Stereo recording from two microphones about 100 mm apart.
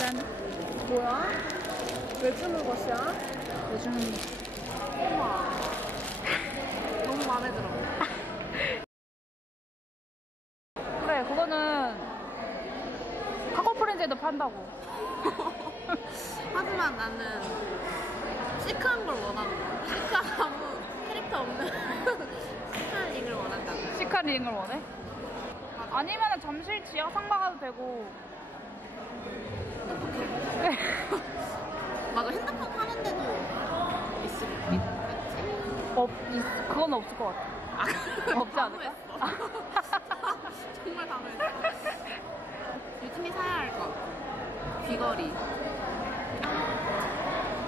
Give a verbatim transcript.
짠. 뭐야? 왜 주는 것이야? 왜 주는 것이야? 우와. 너무 마음에 들어. 그래, 그거는 카카오프렌즈에도 판다고. 하지만 나는 시크한 걸 원하는 거야. 시크하고 캐릭터 없는 시크한 링을 원한다. 시크한 링을 원해? 맞아. 아니면 잠실 지하 상가 가도 되고. 맞아, 핸드폰 파는 데도 있을, 있겠지? 어, 있, 그건 없을 것 같아. 아, 없지 않을까? 정말 단호했어. 유진이 사야 할 거. 귀걸이.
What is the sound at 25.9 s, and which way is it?
Speech, 20° right (ahead or behind).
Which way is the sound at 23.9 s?
25° left (ahead or behind).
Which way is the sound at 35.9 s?
15° right (ahead or behind).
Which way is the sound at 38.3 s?
15° right (ahead or behind).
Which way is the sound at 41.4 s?
20° left (ahead or behind).